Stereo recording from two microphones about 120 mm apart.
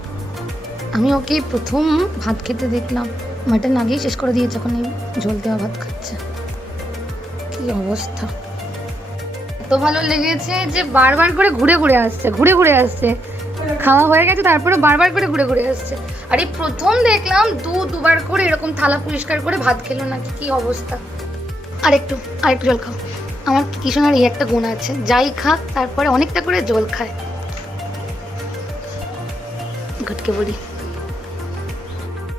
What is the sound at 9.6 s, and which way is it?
A woman's voice, 5° right (ahead or behind).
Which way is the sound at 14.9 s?
5° right (ahead or behind).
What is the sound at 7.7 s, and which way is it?
Speech, 5° right (ahead or behind).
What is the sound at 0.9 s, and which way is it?
Speech, centre (ahead or behind).